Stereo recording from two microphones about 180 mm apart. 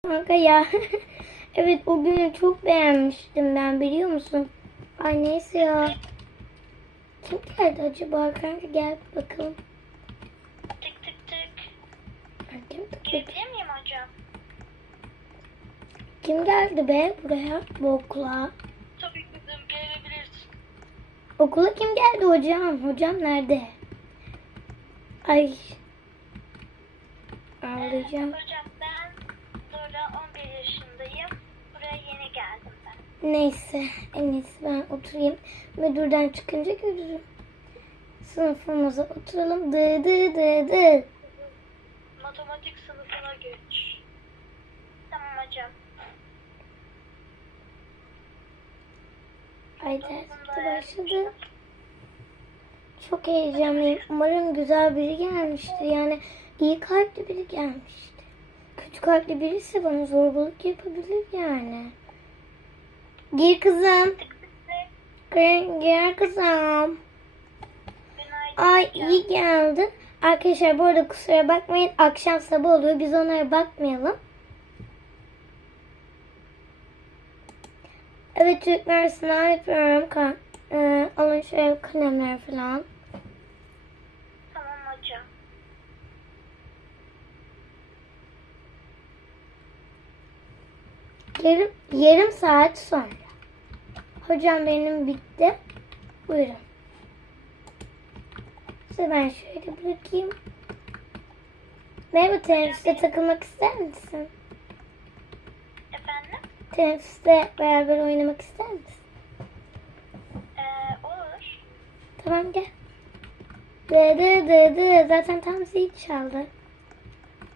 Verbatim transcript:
Kanka ya. Evet, o günü çok beğenmiştim ben, biliyor musun? Ay neyse ya. Kim geldi acaba kanka, gel bakalım. Tık tık tık. Kim tık tık? Girebilir miyim hocam? Kim geldi be buraya, bu okula? Tabii kızım, gelebilirsin. Okula kim geldi hocam? Hocam nerede? Ay. Ağlayacağım. Ee, hocam ben Dora, on bir yaşındayım. Buraya yeni geldim ben. Neyse, en iyisi ben oturayım. Müdürden çıkınca görürüm. Sınıfımıza oturalım. Dı dı dı dı. Matematik sınıfına geç. Tamam hocam. Ay dersi başladı. Çok heyecanlıyım. Umarım güzel biri gelmiştir. Yani iyi kalpli biri gelmiştir. Kötü kalpli birisi bana zorbalık yapabilir yani. Gir kızım. Gir, gir kızım. Ay iyi geldin. Arkadaşlar bu arada kusura bakmayın. Akşam sabah oluyor. Biz onlara bakmayalım. Evet çocuklar, sınav yapıyorum. Ka ee, alın şöyle kalemler falan. Tamam hocam. Yarım, yarım saat sonra. Hocam benim bitti. Buyurun. Size ben şöyle bırakayım. Merhaba, teneffüste takılmak ister misin? Efendim? Teneffüste beraber oynamak ister misin? Ee, olur. Tamam gel. Dı dı dı dı. Zaten tam zil çaldı.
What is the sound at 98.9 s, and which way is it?
Child singing, 10° right (ahead or behind).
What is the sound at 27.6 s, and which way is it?
Speech, 10° right (ahead or behind).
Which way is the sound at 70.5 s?
10° right (ahead or behind).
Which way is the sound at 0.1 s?
10° right (ahead or behind).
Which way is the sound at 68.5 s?
10° right (ahead or behind).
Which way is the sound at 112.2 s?
10° right (ahead or behind).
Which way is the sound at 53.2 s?
15° right (ahead or behind).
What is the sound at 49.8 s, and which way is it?
Child singing, 10° right (ahead or behind).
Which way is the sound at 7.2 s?
15° right (ahead or behind).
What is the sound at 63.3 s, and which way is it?
Child singing, 15° right (ahead or behind).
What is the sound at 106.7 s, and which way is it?
Child singing, 15° right (ahead or behind).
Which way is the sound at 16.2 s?
10° right (ahead or behind).